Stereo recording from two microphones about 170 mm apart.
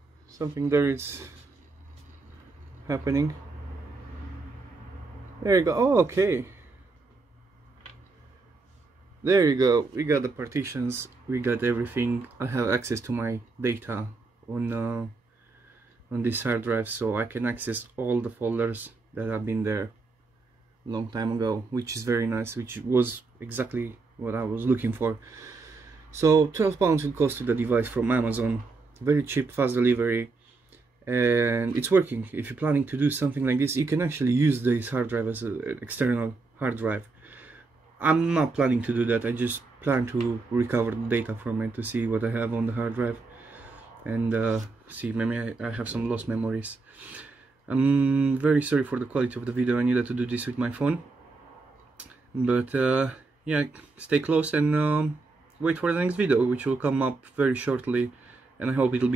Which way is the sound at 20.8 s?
25° right (ahead or behind).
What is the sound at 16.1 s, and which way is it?
Speech, 10° right (ahead or behind).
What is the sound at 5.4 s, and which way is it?
Speech, 20° right (ahead or behind).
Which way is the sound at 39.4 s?
10° right (ahead or behind).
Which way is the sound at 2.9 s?
20° right (ahead or behind).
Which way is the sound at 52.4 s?
5° right (ahead or behind).